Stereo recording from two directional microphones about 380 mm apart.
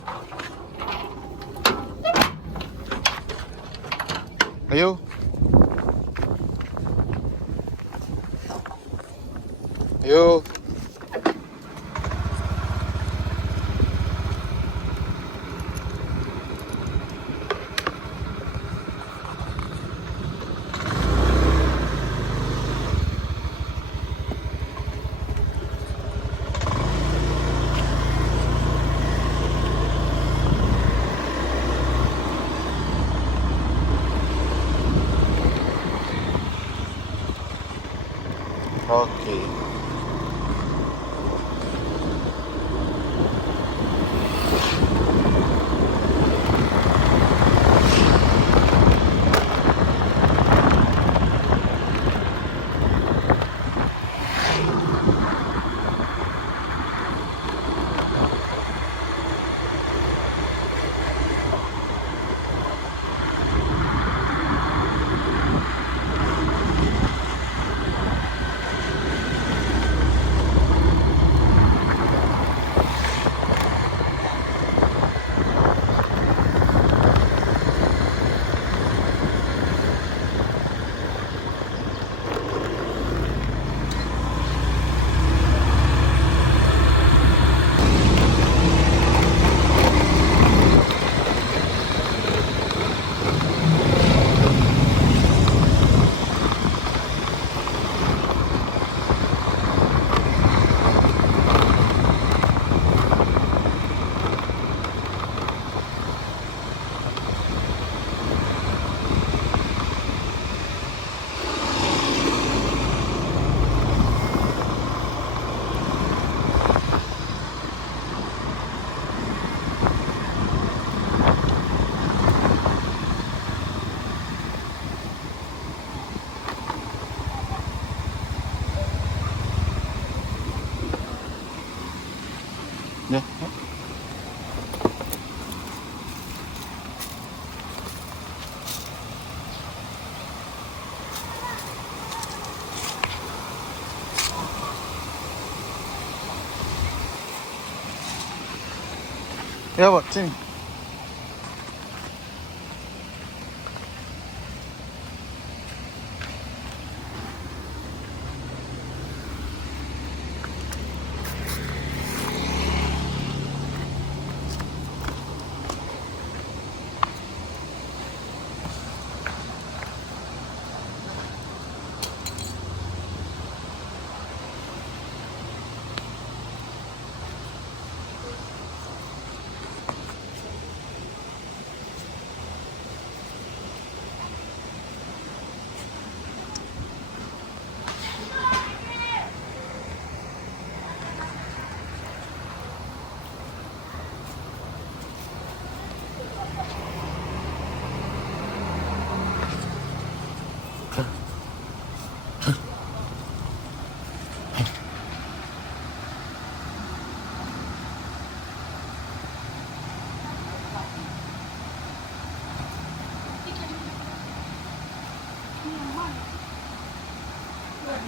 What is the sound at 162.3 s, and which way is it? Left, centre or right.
Vehicle, left.